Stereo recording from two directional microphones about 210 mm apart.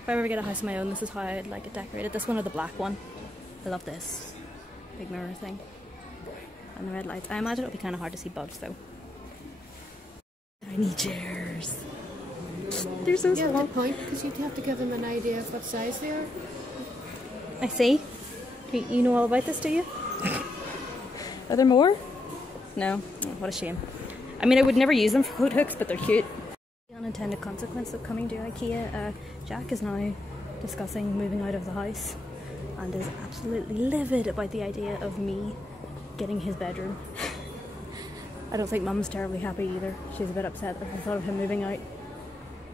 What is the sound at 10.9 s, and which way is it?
Speech, centre (ahead or behind).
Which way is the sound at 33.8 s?
5° right (ahead or behind).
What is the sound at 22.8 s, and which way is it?
Speech, 5° left (ahead or behind).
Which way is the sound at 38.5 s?
15° right (ahead or behind).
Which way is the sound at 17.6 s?
Centre (ahead or behind).